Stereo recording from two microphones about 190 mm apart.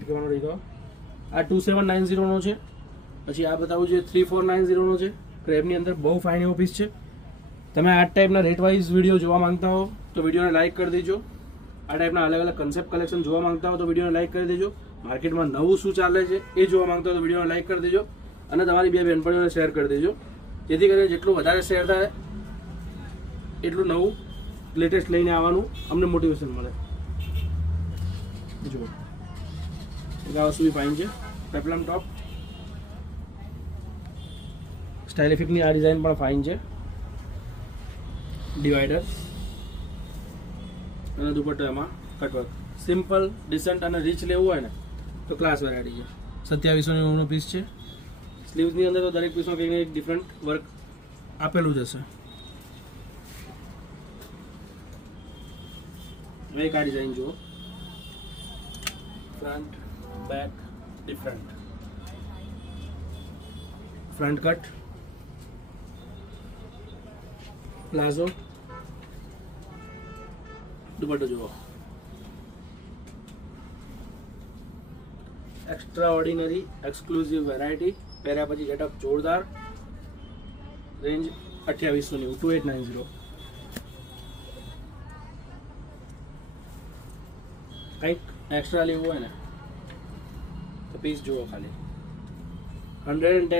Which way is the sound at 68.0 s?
50° left (ahead or behind).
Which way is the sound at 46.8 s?
70° left (ahead or behind).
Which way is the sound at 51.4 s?
60° left (ahead or behind).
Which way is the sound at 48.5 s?
40° left (ahead or behind).